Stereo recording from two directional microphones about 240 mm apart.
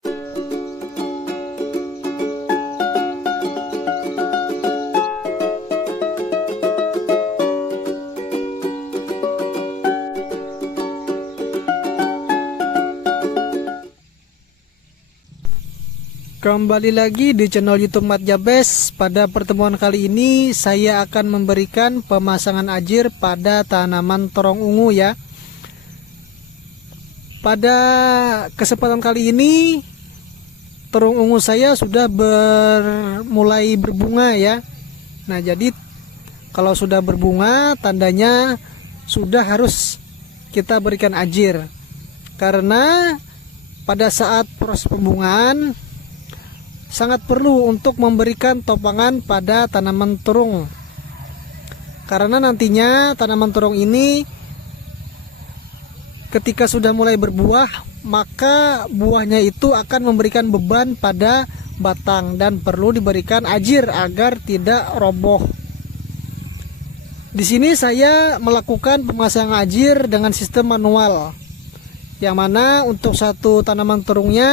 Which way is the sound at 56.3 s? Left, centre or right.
Left.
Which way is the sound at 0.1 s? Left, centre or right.
Centre.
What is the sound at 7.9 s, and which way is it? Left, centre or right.
Music, left.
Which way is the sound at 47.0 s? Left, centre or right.
Left.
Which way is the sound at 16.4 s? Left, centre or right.
Left.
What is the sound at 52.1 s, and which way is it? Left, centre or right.
Speech, left.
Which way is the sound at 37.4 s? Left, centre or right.
Left.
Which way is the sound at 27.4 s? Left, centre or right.
Left.